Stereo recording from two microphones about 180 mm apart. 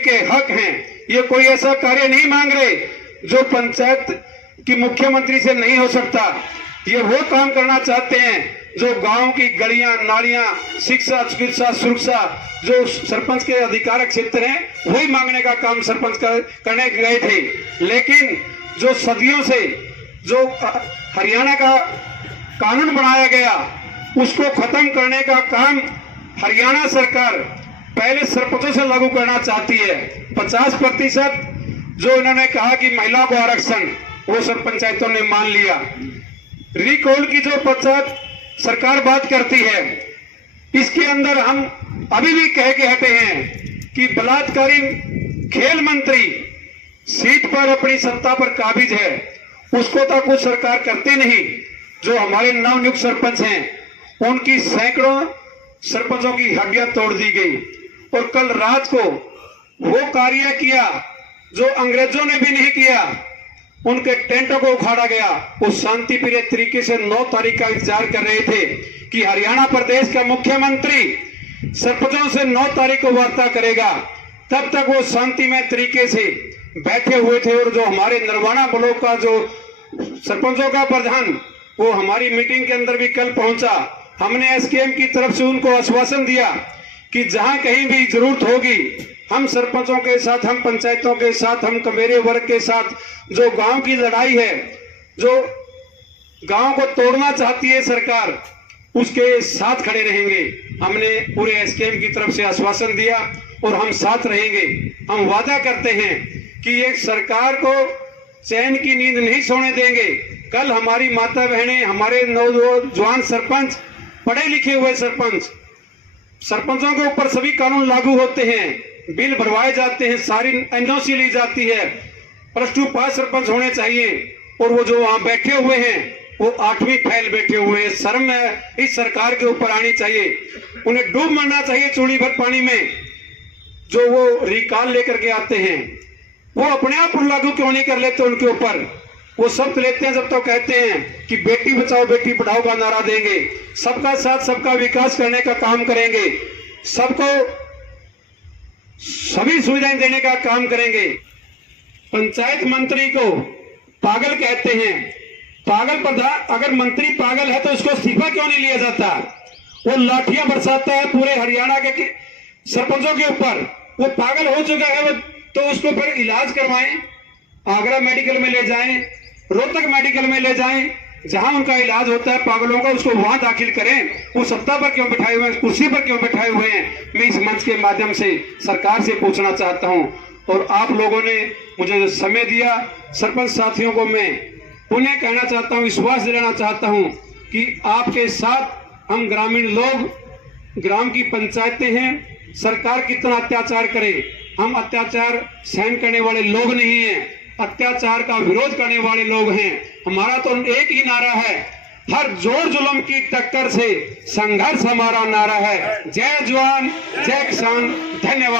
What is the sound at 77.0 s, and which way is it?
A man's voice, 60° right (ahead or behind).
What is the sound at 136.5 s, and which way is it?
A man's voice, 60° right (ahead or behind).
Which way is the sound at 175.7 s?
55° right (ahead or behind).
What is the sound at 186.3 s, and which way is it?
A man's voice, 55° right (ahead or behind).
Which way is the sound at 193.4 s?
55° right (ahead or behind).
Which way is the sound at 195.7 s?
60° right (ahead or behind).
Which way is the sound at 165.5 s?
60° right (ahead or behind).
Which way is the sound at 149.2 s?
60° right (ahead or behind).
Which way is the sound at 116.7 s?
60° right (ahead or behind).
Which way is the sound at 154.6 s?
45° right (ahead or behind).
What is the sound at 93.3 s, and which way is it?
A man's voice, 55° right (ahead or behind).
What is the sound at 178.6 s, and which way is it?
Speech, 50° right (ahead or behind).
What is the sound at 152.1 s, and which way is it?
A man's voice, 55° right (ahead or behind).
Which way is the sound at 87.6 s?
55° right (ahead or behind).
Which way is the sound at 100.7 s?
50° right (ahead or behind).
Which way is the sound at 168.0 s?
60° right (ahead or behind).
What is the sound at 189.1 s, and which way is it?
A man's voice, 55° right (ahead or behind).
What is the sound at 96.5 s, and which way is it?
A man's voice, 55° right (ahead or behind).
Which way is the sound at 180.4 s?
50° right (ahead or behind).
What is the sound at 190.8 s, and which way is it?
Speech, 55° right (ahead or behind).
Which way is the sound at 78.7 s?
45° right (ahead or behind).